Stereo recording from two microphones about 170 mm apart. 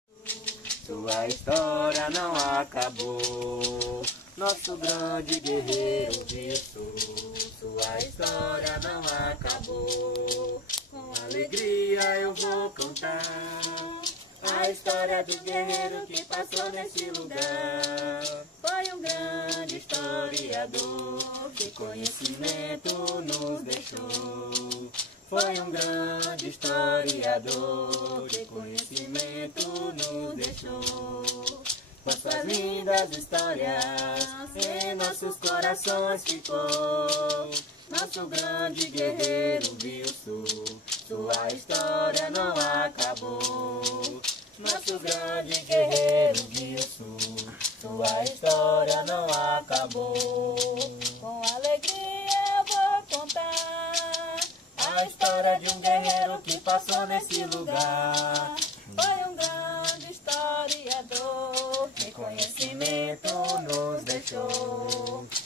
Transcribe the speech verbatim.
Sua história não acabou, nosso grande guerreiro visto. Sua história não acabou, com alegria eu vou cantar a história do guerreiro que passou nesse lugar. Foi um grande historiador que conhecimento nos deixou. Foi um grande historiador que conhecimento nos deixou. Com suas lindas histórias em nossos corações ficou. Nosso grande guerreiro Wilson, sua história não acabou. Nosso grande guerreiro Wilson, sua história não acabou. Com alegria eu vou contar a história de um guerreiro que passou nesse lugar. Foi um grande historiador que conhecimento nos deixou.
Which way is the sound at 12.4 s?
40° left (ahead or behind).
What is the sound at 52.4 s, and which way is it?
Female singing, 20° left (ahead or behind).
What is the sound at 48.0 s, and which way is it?
Music, 5° left (ahead or behind).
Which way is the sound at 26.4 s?
5° left (ahead or behind).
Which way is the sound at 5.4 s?
30° left (ahead or behind).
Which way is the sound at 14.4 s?
10° left (ahead or behind).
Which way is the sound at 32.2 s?
5° left (ahead or behind).